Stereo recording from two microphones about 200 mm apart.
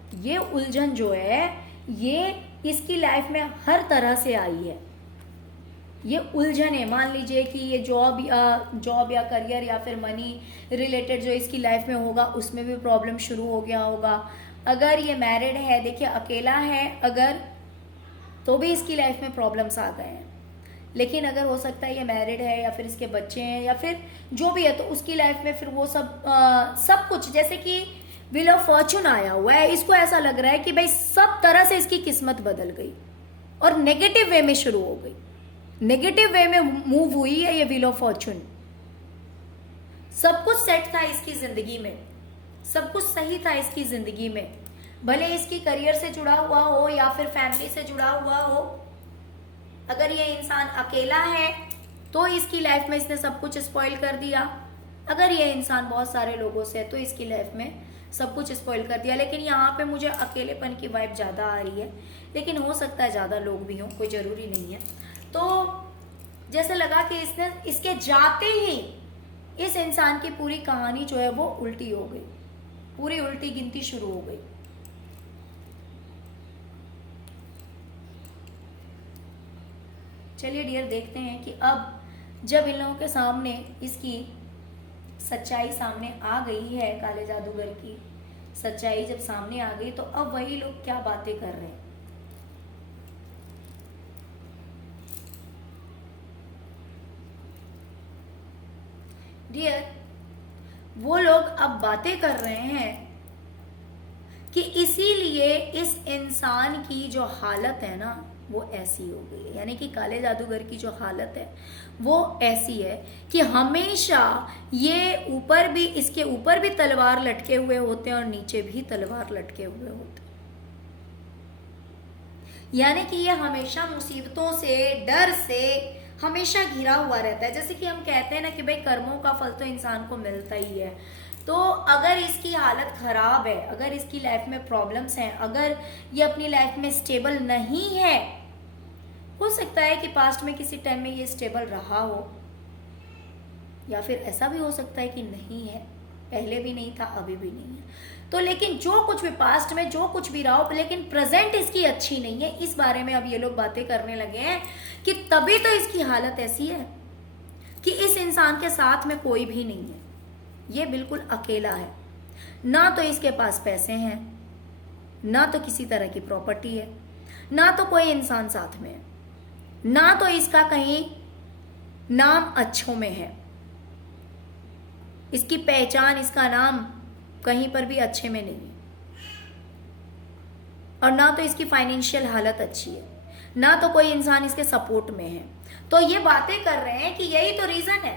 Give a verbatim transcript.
ये उलझन जो है ये इसकी लाइफ में हर तरह से आई है। ये उलझन है, मान लीजिए कि ये जॉब या जॉब या करियर या फिर मनी रिलेटेड जो इसकी लाइफ में होगा उसमें भी प्रॉब्लम शुरू हो गया होगा। अगर ये मैरिड है, देखिए अकेला है अगर, तो भी इसकी लाइफ में प्रॉब्लम्स आ गए हैं। लेकिन अगर हो सकता है ये मैरिड है या फिर इसके बच्चे हैं या फिर जो भी है, तो उसकी लाइफ में फिर वो सब आ, सब कुछ, जैसे कि व्हील ऑफ फॉर्चून आया हुआ है, इसको ऐसा लग रहा है कि भाई सब तरह से इसकी किस्मत बदल गई और नेगेटिव वे में शुरू हो गई, नेगेटिव वे में मूव हुई है ये व्हील ऑफ फॉर्चून। सब कुछ सेट था इसकी जिंदगी में, सब कुछ सही था इसकी जिंदगी में, भले इसकी करियर से जुड़ा हुआ हो या फिर फैमिली से जुड़ा हुआ हो। अगर ये इंसान अकेला है तो इसकी लाइफ में इसने सब कुछ स्पॉइल कर दिया, अगर ये इंसान बहुत सारे लोगों से है तो इसकी लाइफ में सब कुछ स्पॉइल कर दिया। लेकिन यहाँ पे मुझे अकेलेपन की वाइब ज़्यादा आ रही है, लेकिन हो सकता है ज़्यादा लोग भी हों, कोई ज़रूरी नहीं है। तो जैसे लगा कि इसने इसके जाते ही इस इंसान की पूरी कहानी जो है वो उल्टी हो गई, पूरी उल्टी गिनती शुरू हो गई। चलिए डियर, देखते हैं कि अब जब इन लोगों के सामने इसकी सच्चाई सामने आ गई है, काले जादूगर की सच्चाई जब सामने आ गई, तो अब वही लोग क्या बातें कर रहे हैं। डियर, वो लोग अब बातें कर रहे हैं कि इसीलिए इस इंसान की जो हालत है ना वो ऐसी हो गई है, यानी कि काले जादूगर की जो हालत है वो ऐसी है कि हमेशा ये ऊपर भी, इसके ऊपर भी तलवार लटके हुए होते हैं और नीचे भी तलवार लटके हुए होते हैं। यानी कि ये हमेशा मुसीबतों से, डर से हमेशा घिरा हुआ रहता है। जैसे कि हम कहते हैं ना कि भाई कर्मों का फल तो इंसान को मिलता ही है। तो अगर इसकी हालत खराब है, अगर इसकी लाइफ में प्रॉब्लम्स हैं, अगर ये अपनी लाइफ में स्टेबल नहीं है, हो सकता है कि पास्ट में किसी टाइम में ये स्टेबल रहा हो, या फिर ऐसा भी हो सकता है कि नहीं है, पहले भी नहीं था अभी भी नहीं है। तो लेकिन जो कुछ भी पास्ट में जो कुछ भी रहा हो, लेकिन प्रेजेंट इसकी अच्छी नहीं है, इस बारे में अब ये लोग बातें करने लगे हैं कि तभी तो इसकी हालत ऐसी है कि इस इंसान के साथ में कोई भी नहीं है, ये बिल्कुल अकेला है। ना तो इसके पास पैसे हैं, ना तो किसी तरह की प्रॉपर्टी है, ना तो कोई इंसान साथ में है, ना तो इसका कहीं नाम अच्छों में है, इसकी पहचान, इसका नाम कहीं पर भी अच्छे में नहीं है, और ना तो इसकी फाइनेंशियल हालत अच्छी है, ना तो कोई इंसान इसके सपोर्ट में है। तो ये बातें कर रहे हैं कि यही तो रीजन है,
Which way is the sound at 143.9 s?
55° left (ahead or behind).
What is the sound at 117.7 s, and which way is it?
A woman's voice, 60° left (ahead or behind).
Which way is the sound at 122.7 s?
55° left (ahead or behind).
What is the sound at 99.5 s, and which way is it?
A woman's voice, 60° left (ahead or behind).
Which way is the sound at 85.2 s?
50° left (ahead or behind).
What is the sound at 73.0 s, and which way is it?
A woman's voice, 50° left (ahead or behind).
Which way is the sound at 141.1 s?
50° left (ahead or behind).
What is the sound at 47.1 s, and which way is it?
A woman's voice, 55° left (ahead or behind).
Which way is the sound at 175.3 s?
60° left (ahead or behind).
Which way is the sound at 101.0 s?
60° left (ahead or behind).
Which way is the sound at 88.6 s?
50° left (ahead or behind).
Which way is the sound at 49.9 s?
60° left (ahead or behind).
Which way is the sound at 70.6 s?
55° left (ahead or behind).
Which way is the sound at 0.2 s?
50° left (ahead or behind).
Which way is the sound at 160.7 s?
60° left (ahead or behind).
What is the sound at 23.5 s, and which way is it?
A woman's voice, 45° left (ahead or behind).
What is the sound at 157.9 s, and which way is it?
A woman's voice, 60° left (ahead or behind).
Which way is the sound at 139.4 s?
55° left (ahead or behind).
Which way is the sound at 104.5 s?
60° left (ahead or behind).